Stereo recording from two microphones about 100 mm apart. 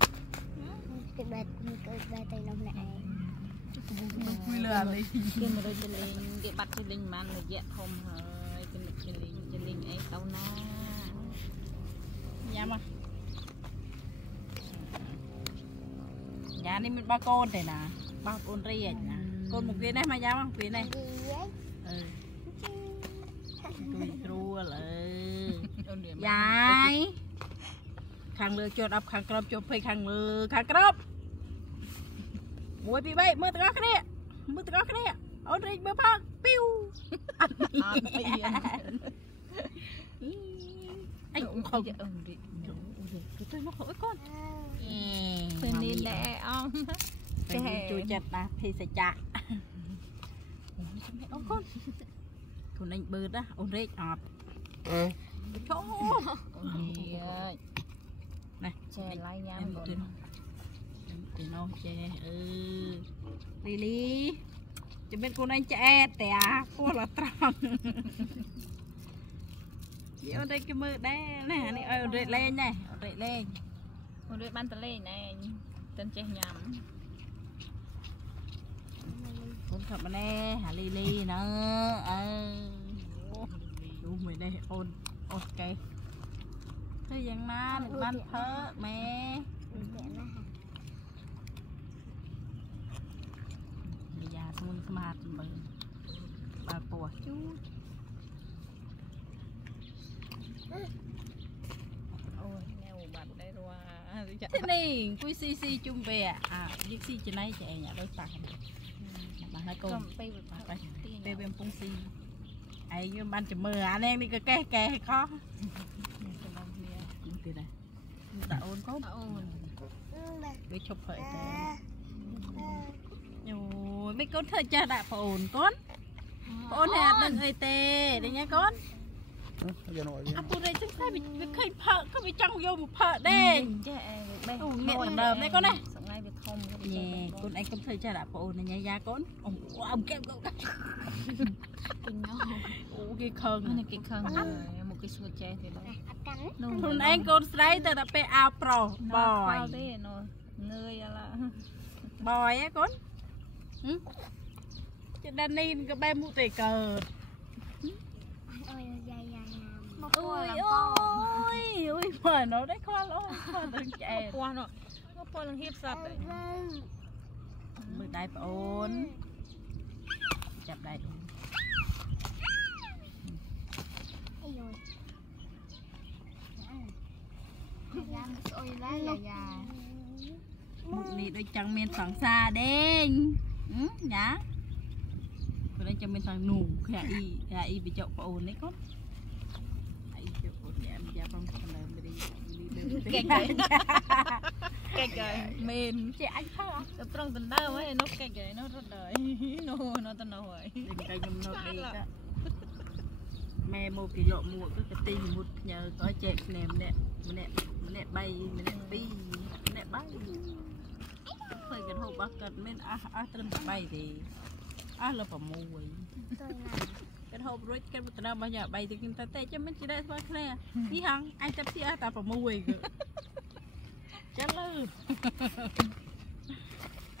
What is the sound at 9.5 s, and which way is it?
Speech, 60° right (ahead or behind).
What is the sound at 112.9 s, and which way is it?
Speech, 35° right (ahead or behind).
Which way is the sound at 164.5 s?
10° right (ahead or behind).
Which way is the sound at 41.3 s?
45° right (ahead or behind).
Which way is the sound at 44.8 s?
50° right (ahead or behind).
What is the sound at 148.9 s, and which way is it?
Speech, 30° right (ahead or behind).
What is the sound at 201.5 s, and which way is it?
Speech, 5° right (ahead or behind).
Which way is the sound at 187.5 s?
50° right (ahead or behind).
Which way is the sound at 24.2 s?
40° right (ahead or behind).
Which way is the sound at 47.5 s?
25° right (ahead or behind).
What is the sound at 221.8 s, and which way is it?
Speech, 45° right (ahead or behind).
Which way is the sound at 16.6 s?
45° right (ahead or behind).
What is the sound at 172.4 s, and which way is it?
Music, 10° right (ahead or behind).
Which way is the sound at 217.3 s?
45° right (ahead or behind).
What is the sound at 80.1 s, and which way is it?
Speech, 25° right (ahead or behind).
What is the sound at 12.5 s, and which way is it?
Speech, 85° right.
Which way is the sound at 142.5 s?
50° right (ahead or behind).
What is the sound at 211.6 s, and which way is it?
Speech, 30° right (ahead or behind).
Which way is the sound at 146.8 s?
50° right (ahead or behind).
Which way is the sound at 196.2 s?
35° right (ahead or behind).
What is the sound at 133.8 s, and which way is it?
Speech, 25° right (ahead or behind).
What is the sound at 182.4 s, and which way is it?
Speech, 45° right (ahead or behind).